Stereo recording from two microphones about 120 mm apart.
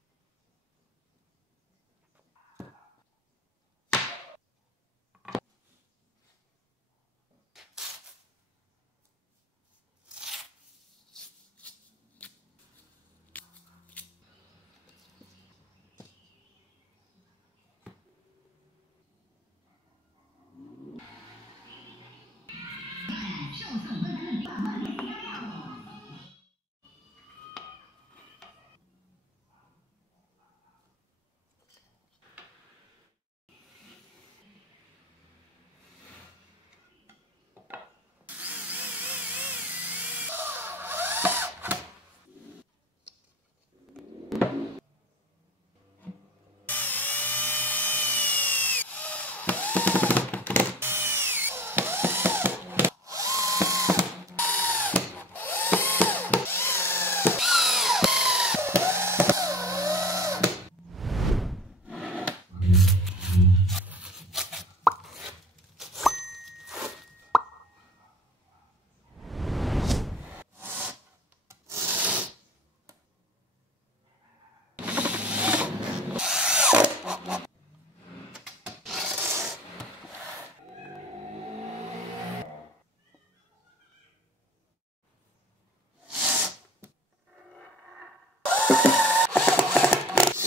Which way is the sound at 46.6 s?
15° left (ahead or behind).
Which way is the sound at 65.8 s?
Centre (ahead or behind).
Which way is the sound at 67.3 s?
Centre (ahead or behind).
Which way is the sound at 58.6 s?
20° right (ahead or behind).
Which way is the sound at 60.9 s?
Centre (ahead or behind).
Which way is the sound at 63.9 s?
5° right (ahead or behind).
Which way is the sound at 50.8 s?
20° right (ahead or behind).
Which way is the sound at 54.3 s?
15° left (ahead or behind).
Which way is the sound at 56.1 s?
15° left (ahead or behind).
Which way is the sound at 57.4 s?
5° right (ahead or behind).